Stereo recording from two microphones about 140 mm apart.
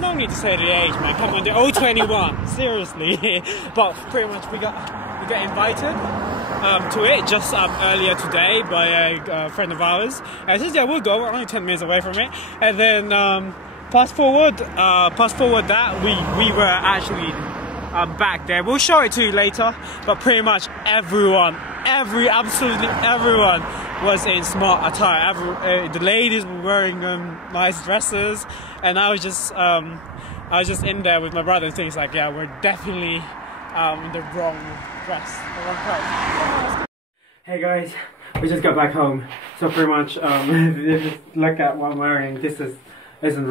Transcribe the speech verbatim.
No need to say the age, man. Come on, the O twenty-one. Seriously. But pretty much we got we got invited um, to it just um, earlier today by a uh, friend of ours. And I said, yeah, we'll go. We're only ten minutes away from it. And then um, fast forward, uh, fast forward that we we were actually um, back there. We'll show it to you later. But pretty much everyone, every absolutely everyone was in smart attire. Every, uh, the ladies were wearing um, nice dresses, and I was just um, I was just in there with my brother and things like, yeah, we're definitely um, in the wrong dress, the wrong clothes. Hey guys, we just got back home, so pretty much um, look at what I'm wearing. This is isn't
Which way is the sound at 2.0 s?
40° left (ahead or behind).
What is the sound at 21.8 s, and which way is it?
Speech, 35° left (ahead or behind).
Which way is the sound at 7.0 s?
45° left (ahead or behind).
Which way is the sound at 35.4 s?
10° left (ahead or behind).